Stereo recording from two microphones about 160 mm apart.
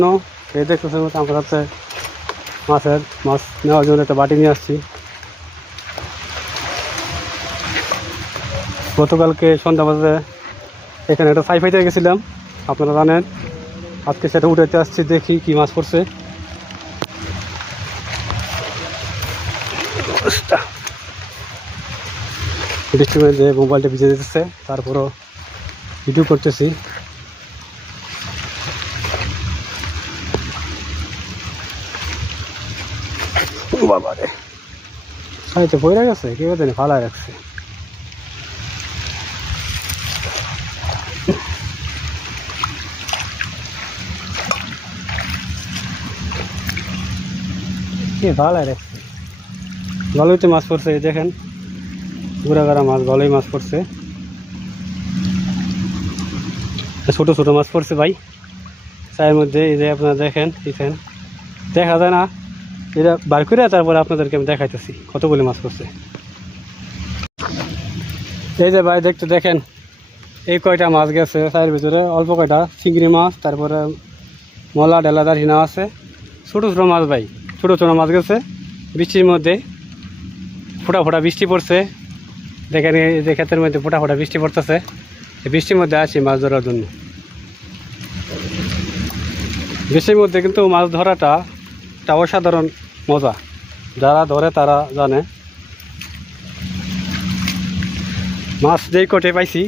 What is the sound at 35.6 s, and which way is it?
Speech, 20° right (ahead or behind).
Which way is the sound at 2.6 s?
15° right (ahead or behind).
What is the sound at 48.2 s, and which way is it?
Speech, 15° left (ahead or behind).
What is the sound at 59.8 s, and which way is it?
A man's voice, 10° right (ahead or behind).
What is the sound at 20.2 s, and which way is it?
Speech, 10° right (ahead or behind).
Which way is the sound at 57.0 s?
15° right (ahead or behind).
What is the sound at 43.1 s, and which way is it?
Splash, 50° left (ahead or behind).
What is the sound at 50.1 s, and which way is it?
Speech, 20° right (ahead or behind).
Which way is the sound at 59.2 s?
15° right (ahead or behind).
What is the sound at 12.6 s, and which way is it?
Speech, 5° right (ahead or behind).